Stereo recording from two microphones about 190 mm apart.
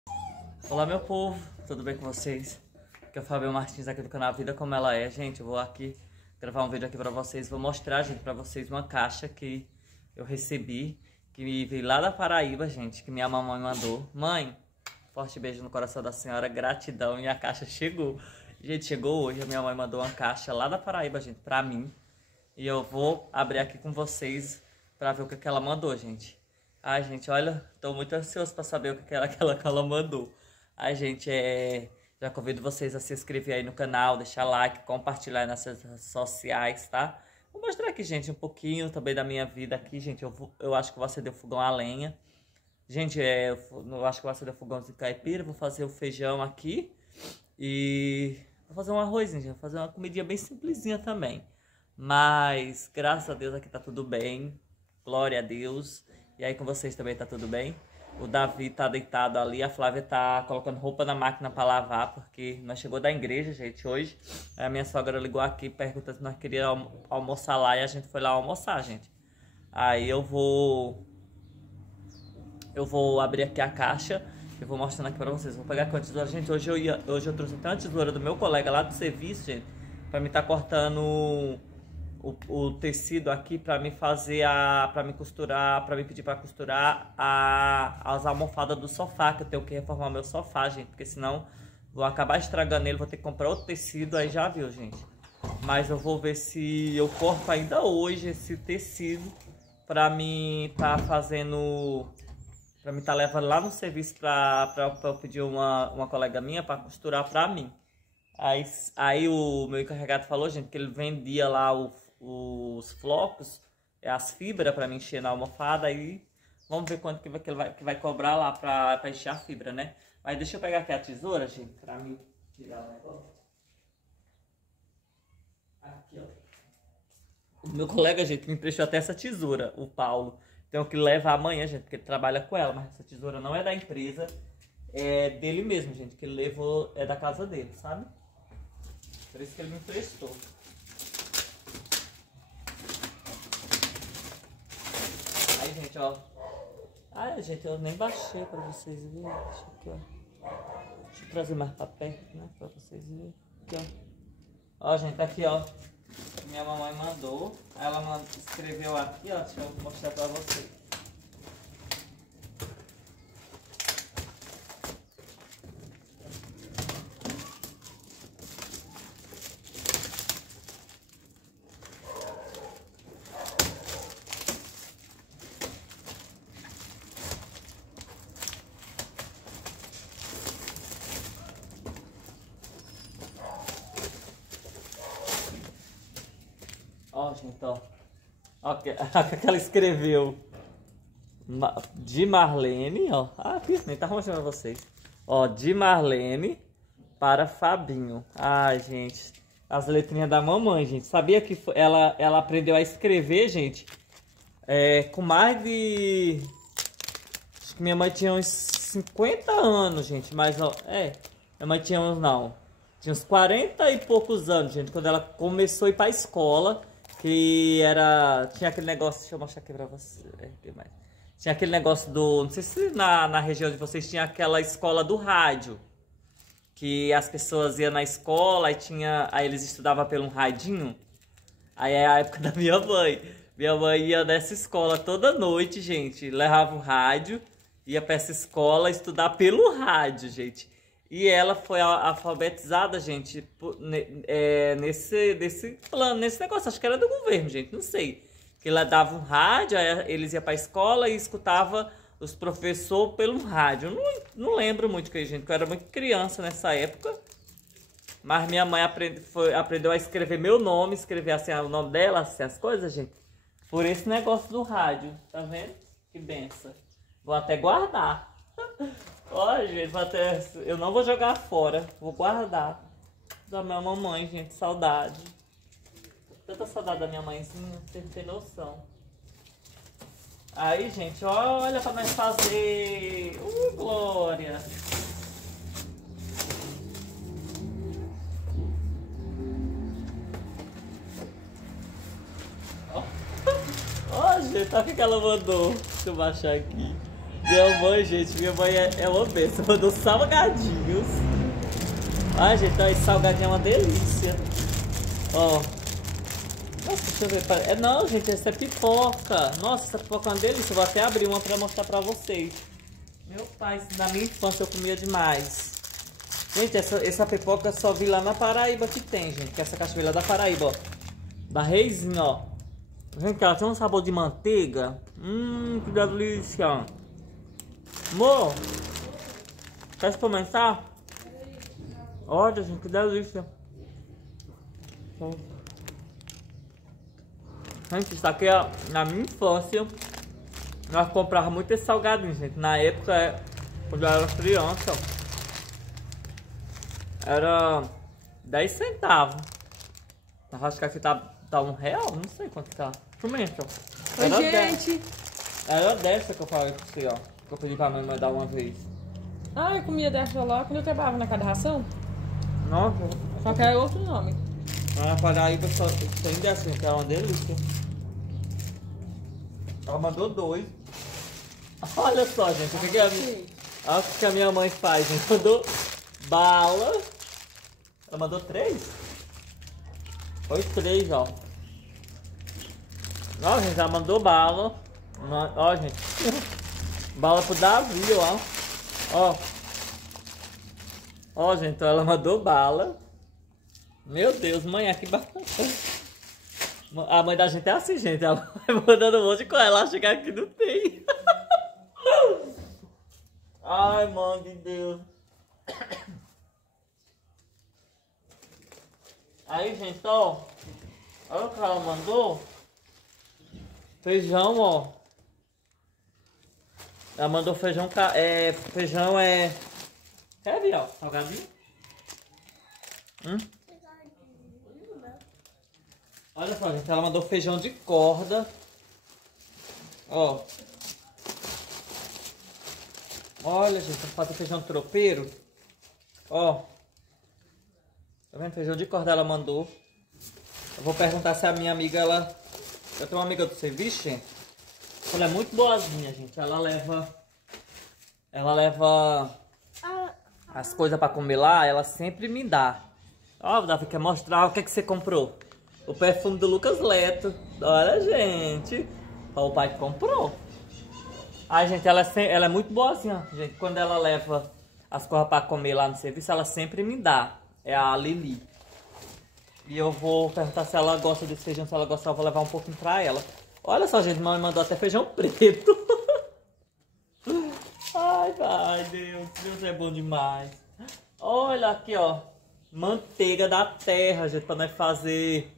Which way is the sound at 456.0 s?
20° left (ahead or behind).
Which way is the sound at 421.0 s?
45° left (ahead or behind).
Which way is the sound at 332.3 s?
15° left (ahead or behind).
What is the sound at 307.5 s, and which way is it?
Speech, 25° left (ahead or behind).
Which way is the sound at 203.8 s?
Centre (ahead or behind).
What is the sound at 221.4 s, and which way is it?
Speech, 20° left (ahead or behind).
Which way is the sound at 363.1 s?
30° right (ahead or behind).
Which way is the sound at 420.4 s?
30° left (ahead or behind).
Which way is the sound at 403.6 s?
10° left (ahead or behind).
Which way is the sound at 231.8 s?
Centre (ahead or behind).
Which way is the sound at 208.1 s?
20° left (ahead or behind).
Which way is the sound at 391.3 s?
10° left (ahead or behind).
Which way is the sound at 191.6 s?
20° left (ahead or behind).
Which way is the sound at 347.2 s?
5° left (ahead or behind).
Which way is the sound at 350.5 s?
5° left (ahead or behind).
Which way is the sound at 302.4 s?
20° left (ahead or behind).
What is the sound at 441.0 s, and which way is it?
Speech, 25° left (ahead or behind).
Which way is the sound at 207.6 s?
20° left (ahead or behind).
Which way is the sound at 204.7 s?
15° left (ahead or behind).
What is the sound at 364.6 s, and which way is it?
A man's voice, 45° left (ahead or behind).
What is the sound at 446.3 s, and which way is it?
Speech, 55° left (ahead or behind).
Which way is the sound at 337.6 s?
10° left (ahead or behind).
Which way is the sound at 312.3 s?
25° left (ahead or behind).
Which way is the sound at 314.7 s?
15° left (ahead or behind).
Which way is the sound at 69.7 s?
Centre (ahead or behind).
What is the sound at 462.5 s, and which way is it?
Speech, 10° left (ahead or behind).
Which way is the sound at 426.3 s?
40° left (ahead or behind).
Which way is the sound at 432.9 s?
25° left (ahead or behind).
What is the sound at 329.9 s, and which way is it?
Speech, 10° left (ahead or behind).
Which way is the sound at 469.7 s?
5° left (ahead or behind).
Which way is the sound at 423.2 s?
45° right (ahead or behind).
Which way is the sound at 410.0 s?
5° left (ahead or behind).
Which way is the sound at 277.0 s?
25° right (ahead or behind).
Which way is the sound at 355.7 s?
30° left (ahead or behind).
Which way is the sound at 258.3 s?
5° left (ahead or behind).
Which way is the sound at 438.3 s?
20° left (ahead or behind).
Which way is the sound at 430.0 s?
25° left (ahead or behind).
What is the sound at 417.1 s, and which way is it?
Speech, 10° left (ahead or behind).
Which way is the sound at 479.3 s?
45° left (ahead or behind).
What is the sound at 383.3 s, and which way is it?
Speech, 15° left (ahead or behind).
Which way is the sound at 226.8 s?
Centre (ahead or behind).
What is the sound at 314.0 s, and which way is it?
Speech, 50° left (ahead or behind).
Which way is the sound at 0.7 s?
Centre (ahead or behind).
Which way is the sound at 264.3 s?
10° right (ahead or behind).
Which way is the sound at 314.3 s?
25° left (ahead or behind).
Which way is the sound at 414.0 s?
25° left (ahead or behind).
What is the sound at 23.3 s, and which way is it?
Speech, 5° left (ahead or behind).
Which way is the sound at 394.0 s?
30° left (ahead or behind).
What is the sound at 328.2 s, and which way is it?
Speech, 15° left (ahead or behind).